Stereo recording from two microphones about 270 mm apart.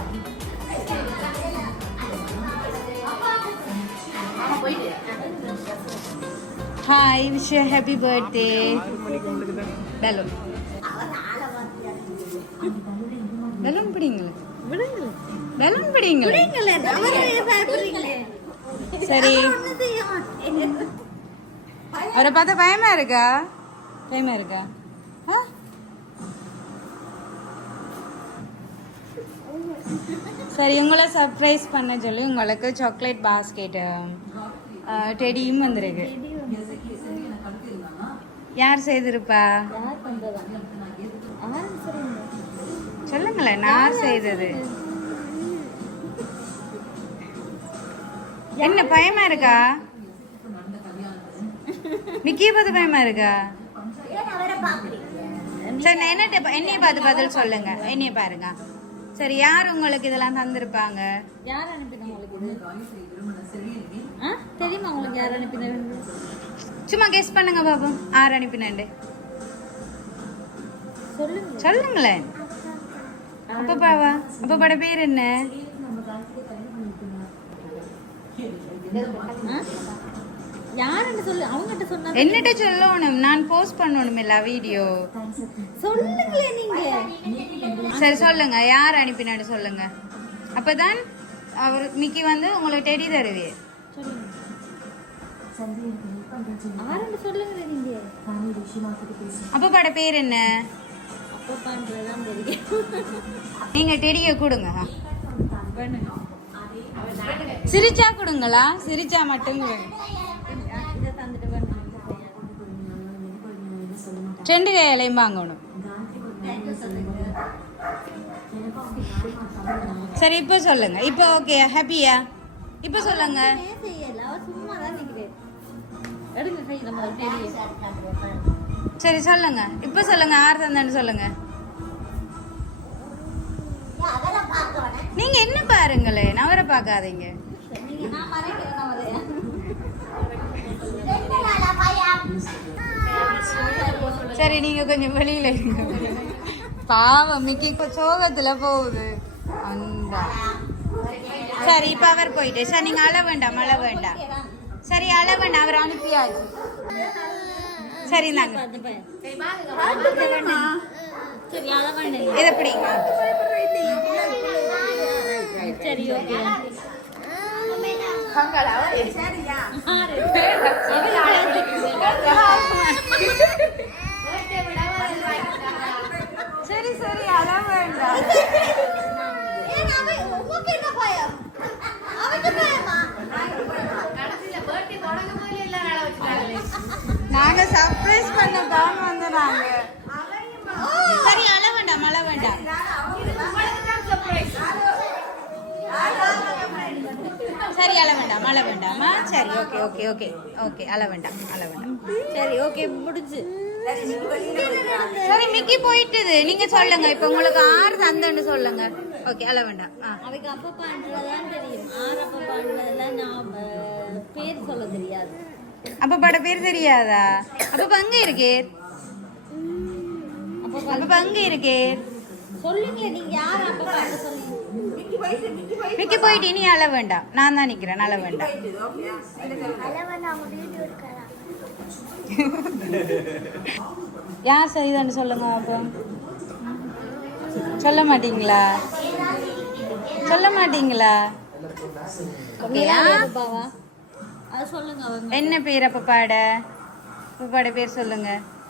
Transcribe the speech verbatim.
Hi, wish you happy birthday. Balloon balloon പിടിങ്ങള് balloon പിടിങ്ങള് சரி. அவரை பார்த்தா பயமா இருக்கா? பயமா இருக்கா? சரி, உங்களை சர்ப்ரைஸ் பண்ண சொல்லி உங்களுக்கு சாக்லேட் பாஸ்கெட் டெடியும் வந்திருக்கு. யார் செய்திருப்பா? சொல்லுங்களேன். நான் செய்தது. என்ன பயமா இருக்கா? நிக்கிய பார்த்து பயமா இருக்கா? சரி, என்ன என்னைய பார்த்து பதில் சொல்லுங்க. என்னைய பாருங்க. சரி, யார் உங்களுக்கு இதெல்லாம் தந்திருப்பாங்க? யார் அனுப்பினா உங்களுக்கு? தெரியுமா உங்களுக்கு யார் அனுப்பினா? சும்மா கெஸ் பண்ணுங்க பாப்போம். யார் அனுப்பினாண்டு சொல்லுங்க. சொல்லுங்களேன். அப்பப்பாவா? அப்பப்பாட பேர் என்ன? என்னட்ட சொல்லணும். நான் போஸ்ட் பண்ணணும் இல்ல வீடியோ. சொல்லுங்களே நீங்க. சரி சொல்லுங்க, யார் அனுப்பினான்னு சொல்லுங்க. அப்பதான் அவர் மிக்கி வந்து உங்களுக்கு டெடி தருவே. அப்பப்பாட பேர் என்ன? நீங்க டெடிய கொடுங்க. சிரிச்சா கொடுங்களா? சிரிச்சா மட்டும் ரெண்டு கையிலையும் வாங்கணும். சரி, இப்ப சொல்லுங்க. இப்ப ஓகே, ஹாப்பியா? இப்ப சொல்லுங்க. சரி சொல்லுங்க. இப்ப சொல்லுங்க. யார் தந்தான்னு சொல்லுங்க. நீங்க என்ன பாருங்களேன், அவரை பார்க்காதீங்க. சரி, நீங்க கொஞ்சம் வெளியில இருங்க. பாவம் மிக்கி இப்ப சோகத்துல போகுது. அந்த சரி, இப்ப அவர் போயிட்டு. சரி, நீங்க அழ வேண்டாம், அழ வேண்டாம். சரி, அழ வேண்டாம், அவர் அனுப்பியாச்சு. சரி, நாங்க இது எப்படிங்க? சரி, ஓகே. சரி சரி, அழ வேண்டாம். நாங்க சர்ப்ரைஸ் பண்ண தான் வந்து நாங்க. சரி, அழ வேண்டாம், அழ வேண்டாம். சரி, அழ வேண்டாம், அழ வேண்டாமா? சரி, ஓகே ஓகே ஓகே ஓகே, அழ வேண்டாம், அழ வேண்டாம். சரி, ஓகே, முடிஞ்சு. சரி, மிக்கி போயிட்டுது. நீங்க சொல்லுங்க. இப்ப உங்களுக்கு ஆறு தந்தன்னு சொல்லுங்க. ஓகே, அழ வேண்டாம். அவைக்கு அப்பப்பா அன்றதான் தெரியும். ஆறு அப்பப்பா அன்றதெல்லாம் நான் பேர் சொல்ல தெரியாது. அப்பப்பாட பேர் தெரியாதா? அப்பப்பா அங்க இருக்கே. அப்பப்பா அங்க இருக்கே. சொல்லுங்க, நீங்க யார் அப்பப்பா சொல்லுங்க. மிக்கி போயிட்டு இனி அழ வேண்டாம். நான் தான் நிக்கிறேன், அழ வேண்டாம். யார் செய்தான்னு சொல்லுங்க. அப்போ சொல்ல மாட்டீங்களா? சொல்ல மாட்டீங்களா? என்ன பேர் அப்பப்பாட? அப்பப்பாட பேர் சொல்லுங்க.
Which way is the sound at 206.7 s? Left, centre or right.
Left.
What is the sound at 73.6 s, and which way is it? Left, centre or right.
A woman's voice, left.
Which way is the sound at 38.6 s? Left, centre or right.
Left.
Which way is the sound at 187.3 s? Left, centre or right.
Centre.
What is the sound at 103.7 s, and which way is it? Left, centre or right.
A woman's voice, left.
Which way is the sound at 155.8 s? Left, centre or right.
Centre.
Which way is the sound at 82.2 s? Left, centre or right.
Left.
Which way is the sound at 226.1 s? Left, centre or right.
Left.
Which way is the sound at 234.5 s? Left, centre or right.
Centre.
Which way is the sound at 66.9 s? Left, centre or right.
Left.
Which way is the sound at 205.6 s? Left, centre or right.
Left.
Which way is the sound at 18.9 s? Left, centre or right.
Left.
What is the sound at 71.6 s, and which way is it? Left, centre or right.
A woman's voice, left.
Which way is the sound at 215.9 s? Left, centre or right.
Left.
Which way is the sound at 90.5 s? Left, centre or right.
Left.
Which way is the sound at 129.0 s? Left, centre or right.
Left.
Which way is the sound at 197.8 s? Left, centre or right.
Centre.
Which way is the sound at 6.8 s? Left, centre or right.
Left.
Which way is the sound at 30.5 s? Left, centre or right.
Left.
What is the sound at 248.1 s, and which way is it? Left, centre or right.
A woman's voice, left.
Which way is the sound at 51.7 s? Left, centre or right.
Centre.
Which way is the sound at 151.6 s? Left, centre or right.
Left.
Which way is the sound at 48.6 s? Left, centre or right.
Left.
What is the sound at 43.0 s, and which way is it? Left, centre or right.
A woman's voice, left.